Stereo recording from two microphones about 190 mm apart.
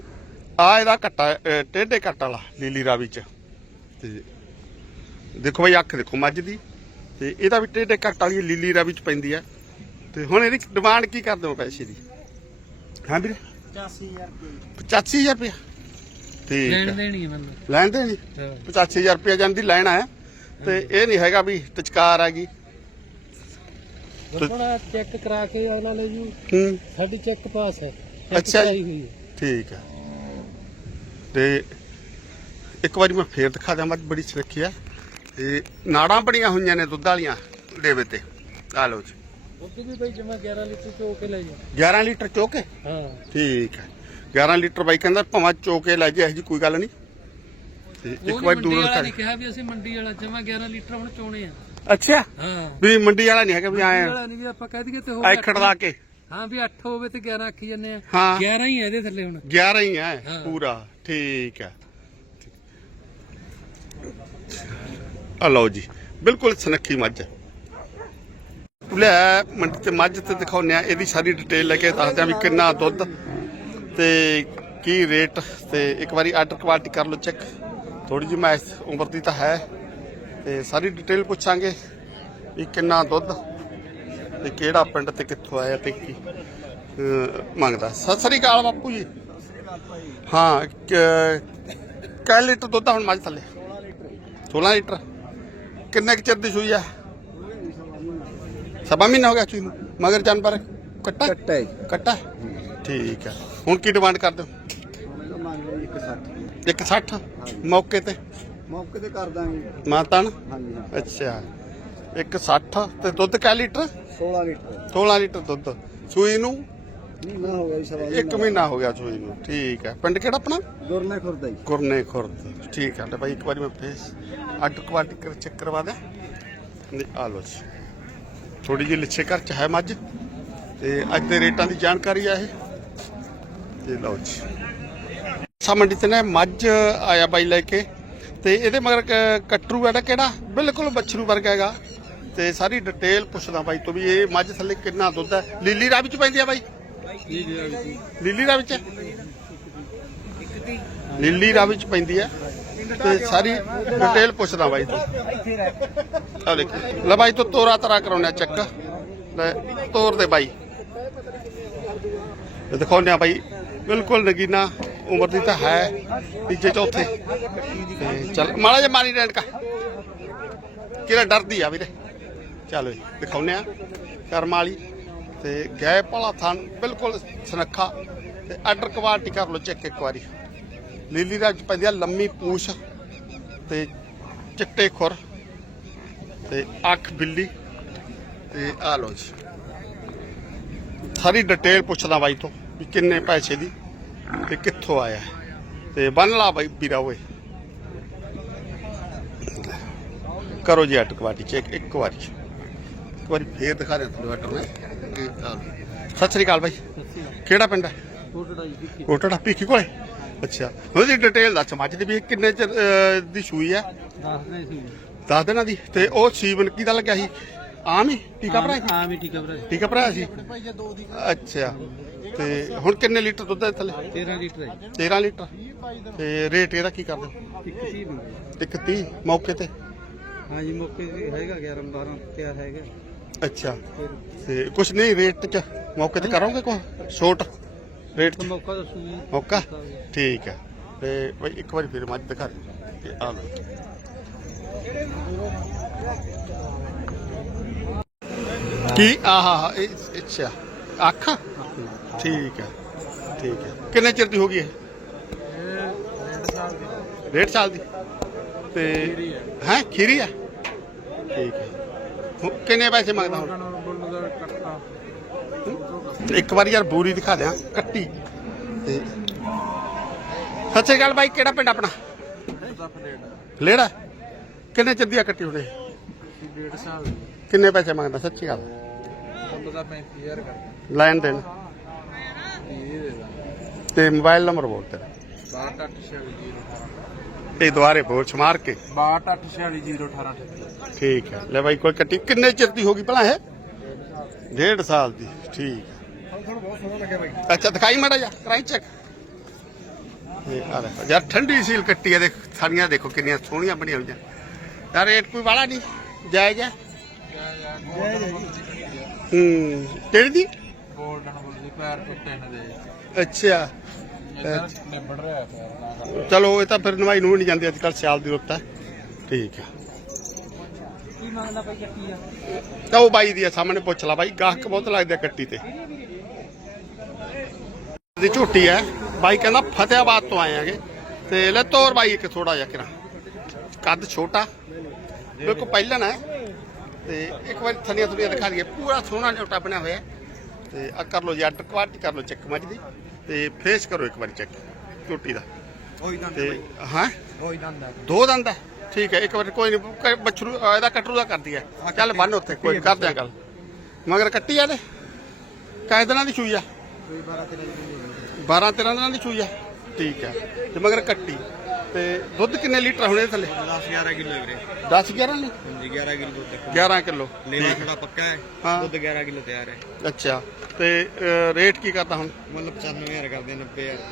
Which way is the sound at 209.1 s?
10° left (ahead or behind).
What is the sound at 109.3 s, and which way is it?
A man's voice, centre (ahead or behind).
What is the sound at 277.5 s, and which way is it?
A man's voice, 15° left (ahead or behind).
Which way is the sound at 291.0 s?
5° left (ahead or behind).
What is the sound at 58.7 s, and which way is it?
Speech, 90° left.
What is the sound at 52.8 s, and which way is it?
A man's voice, 5° left (ahead or behind).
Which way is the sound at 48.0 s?
Centre (ahead or behind).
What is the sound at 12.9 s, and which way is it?
Speech, 5° left (ahead or behind).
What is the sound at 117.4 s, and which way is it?
Speech, 40° right (ahead or behind).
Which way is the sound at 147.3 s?
60° left (ahead or behind).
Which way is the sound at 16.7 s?
75° left (ahead or behind).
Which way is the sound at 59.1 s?
70° left (ahead or behind).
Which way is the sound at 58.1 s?
5° left (ahead or behind).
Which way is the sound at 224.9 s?
Centre (ahead or behind).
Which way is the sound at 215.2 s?
Centre (ahead or behind).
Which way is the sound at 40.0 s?
30° right (ahead or behind).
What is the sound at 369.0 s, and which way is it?
A man's voice, 70° left (ahead or behind).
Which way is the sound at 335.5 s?
Centre (ahead or behind).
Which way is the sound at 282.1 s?
70° left (ahead or behind).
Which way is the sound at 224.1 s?
75° left (ahead or behind).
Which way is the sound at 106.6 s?
Centre (ahead or behind).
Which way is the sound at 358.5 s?
10° left (ahead or behind).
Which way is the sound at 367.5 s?
70° left (ahead or behind).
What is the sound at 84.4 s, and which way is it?
A man's voice, 5° left (ahead or behind).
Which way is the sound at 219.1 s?
75° left (ahead or behind).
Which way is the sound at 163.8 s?
5° left (ahead or behind).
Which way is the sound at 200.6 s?
Centre (ahead or behind).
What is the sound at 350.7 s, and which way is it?
A man's voice, centre (ahead or behind).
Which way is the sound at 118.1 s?
10° left (ahead or behind).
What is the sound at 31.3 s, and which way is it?
Speech, centre (ahead or behind).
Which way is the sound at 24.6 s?
40° right (ahead or behind).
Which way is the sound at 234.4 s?
10° left (ahead or behind).